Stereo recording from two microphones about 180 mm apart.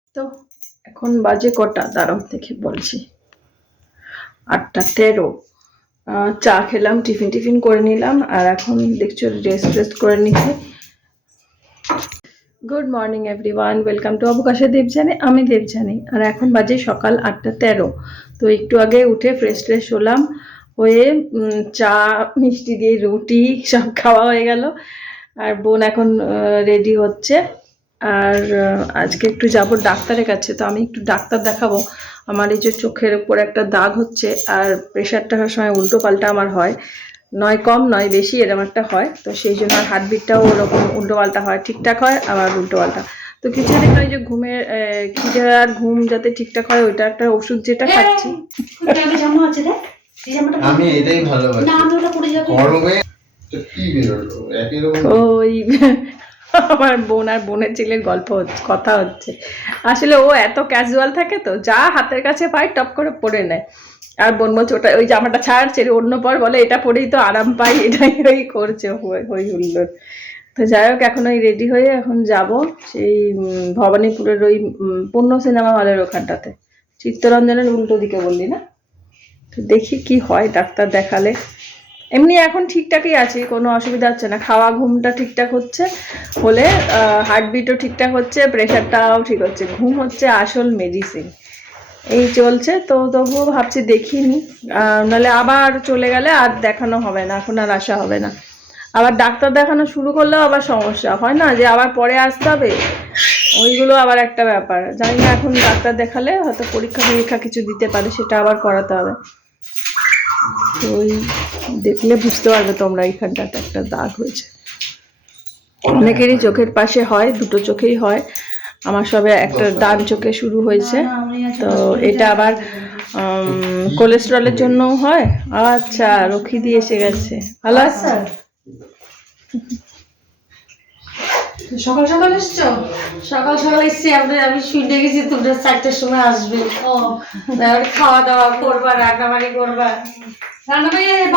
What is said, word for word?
তো এখন বাজে কটা দাঁড়াও দেখে বলছি, আটটা তেরো। চা খেলাম, টিফিন টিফিন করে নিলাম, আর এখন দেখছো রেস্ট রেস্ট করে নিচ্ছি। Good morning everyone, welcome to অবকাশে Debjani. আমি দেবযানী, আর এখন বাজে সকাল আটটা তেরো। তো একটু আগে উঠে ফ্রেশ ফ্রেশ হলাম, হয়ে চা মিষ্টি দিয়ে রুটি সব খাওয়া হয়ে গেল, আর বোন এখন রেডি হচ্ছে। আর আজকে একটু যাব ডাক্তারের কাছে, তো আমি একটু ডাক্তার দেখাবো। আমার এই যে চোখের উপর একটা দাগ হচ্ছে, আর প্রেশার টাকার সময় উল্টো পাল্টা আমার হয়, নয় কম নয় বেশি এরকম একটা হয়। তো সেই জন্য আর হার্টবিটটাও ওরকম উল্টো পাল্টা হয়, ঠিকঠাক হয় আবার উল্টো পাল্টা। তো কিছুদিন ওই যে ঘুমের খিদে আর ঘুম যাতে ঠিকঠাক হয় ওইটা একটা ওষুধ যেটা খাচ্ছি। আমি এটাই ভালোবাসি, না আমি ওটা পড়ে যাব গরমে। তো কি বেরোলো একই রকম। ওই আমার বোন আর বোনের ছেলের গল্প কথা হচ্ছে। আসলে ও এত ক্যাজুয়াল থাকে, তো যা হাতের কাছে পায় টপ করে পরে নেয়। আর বোন বলছে ওটা ওই জামাটা ছাড়, ছেড়ে অন্য পর বলে এটা পরেই তো আরাম পাই, এটাই ওই করছে হই হুল্লোড়। তো যাই হোক, এখন ওই রেডি হয়ে এখন যাব সেই ভবানীপুরের ওই পূর্ণ সিনেমা হলের ওখানটাতে, চিত্তরঞ্জনের উল্টো দিকে বললি না। তো দেখি কি হয় ডাক্তার দেখালে। এমনি এখন ঠিকঠাকই আছে, কোনো অসুবিধা হচ্ছে না, খাওয়া ঘুমটা ঠিকঠাক হচ্ছে হলে, হার্টবিটও ঠিকঠাক হচ্ছে, প্রেশারটাও ঠিক হচ্ছে। ঘুম হচ্ছে আসল মেডিসিন, এই চলছে। তো তবুও ভাবছি দেখিনি, নাহলে আবার চলে গেলে আর দেখানো হবে না, এখন আর আসা হবে না। আবার ডাক্তার দেখানো শুরু করলেও আবার সমস্যা হয় না, যে আবার পরে আসতে হবে, ওইগুলো আবার একটা ব্যাপার। জানি না এখন ডাক্তার দেখালে হয়তো পরীক্ষা নিরীক্ষা কিছু দিতে পারে, সেটা আবার করাতে হবে। তো ওই দেখলে বুঝতে পারবে তোমরা, এইখানটাতে একটা দাগ হয়েছে। অনেকেরই চোখের পাশে হয়, দুটো চোখেই হয়, আমার সবে একটা ডান চোখে শুরু হয়েছে। তো এটা আবার কোলেস্টেরলের জন্যও হয়। আচ্ছা, রক্ষী দিয়ে এসে গেছে, ভালো আছে। সকাল সকাল এসছো? সকাল সকাল এসছি, আমি শুনে গেছি তোমরা চারটার সময় আসবে। ও খাওয়া দাওয়া করবা, রান্নাবাড়ি করবা। রান্নাবাড়ি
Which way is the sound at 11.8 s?
Centre (ahead or behind).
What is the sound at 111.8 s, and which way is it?
A woman's voice, centre (ahead or behind).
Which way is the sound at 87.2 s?
5° left (ahead or behind).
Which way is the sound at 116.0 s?
10° left (ahead or behind).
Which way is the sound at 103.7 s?
10° left (ahead or behind).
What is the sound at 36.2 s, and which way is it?
Speech, 10° left (ahead or behind).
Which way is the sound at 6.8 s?
5° left (ahead or behind).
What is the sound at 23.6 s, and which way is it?
Speech, centre (ahead or behind).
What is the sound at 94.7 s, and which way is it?
A woman's voice, 5° left (ahead or behind).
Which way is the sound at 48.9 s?
10° left (ahead or behind).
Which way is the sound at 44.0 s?
10° left (ahead or behind).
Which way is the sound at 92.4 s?
15° left (ahead or behind).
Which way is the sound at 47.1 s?
15° left (ahead or behind).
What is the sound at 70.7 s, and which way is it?
A woman's voice, 5° left (ahead or behind).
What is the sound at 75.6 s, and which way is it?
A woman's voice, 10° left (ahead or behind).